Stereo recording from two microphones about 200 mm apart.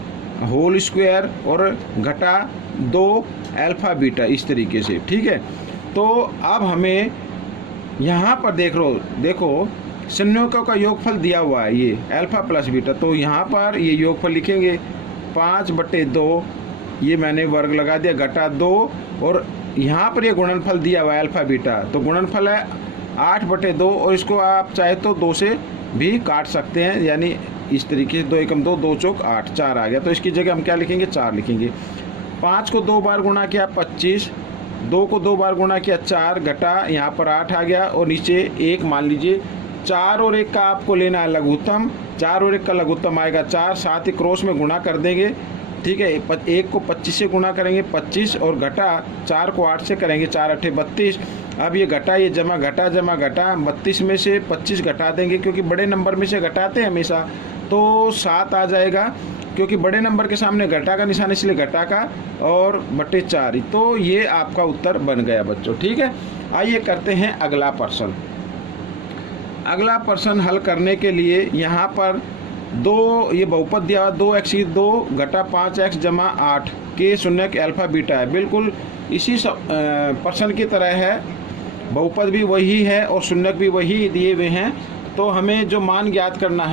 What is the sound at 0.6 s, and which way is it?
A man's voice, 50° left (ahead or behind).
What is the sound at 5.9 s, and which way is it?
A man's voice, 40° left (ahead or behind).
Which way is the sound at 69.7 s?
55° left (ahead or behind).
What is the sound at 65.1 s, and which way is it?
A man's voice, 35° left (ahead or behind).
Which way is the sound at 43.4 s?
40° left (ahead or behind).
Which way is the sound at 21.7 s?
50° left (ahead or behind).